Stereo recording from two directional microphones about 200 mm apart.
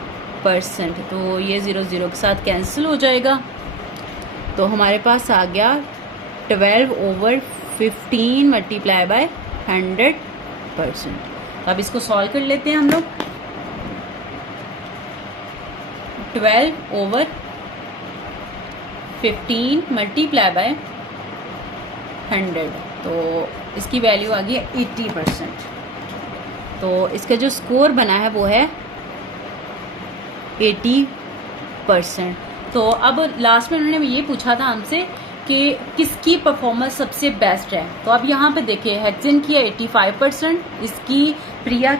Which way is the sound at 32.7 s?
30° right (ahead or behind).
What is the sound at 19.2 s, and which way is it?
A woman's voice, 25° right (ahead or behind).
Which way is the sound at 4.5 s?
40° right (ahead or behind).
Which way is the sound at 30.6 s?
35° right (ahead or behind).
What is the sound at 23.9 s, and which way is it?
A woman's voice, 25° right (ahead or behind).